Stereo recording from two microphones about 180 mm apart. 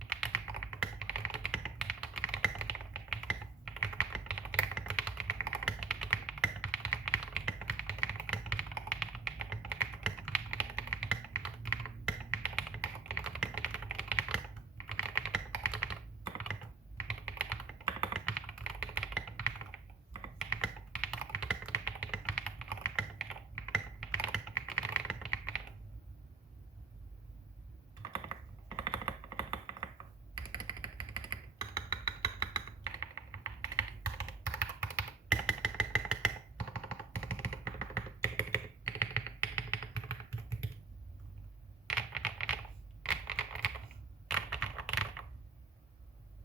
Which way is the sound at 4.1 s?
5° right (ahead or behind).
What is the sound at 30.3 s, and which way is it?
Typing, 25° right (ahead or behind).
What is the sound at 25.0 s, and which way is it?
Computer keyboard, 5° right (ahead or behind).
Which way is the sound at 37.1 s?
10° left (ahead or behind).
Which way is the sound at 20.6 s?
Centre (ahead or behind).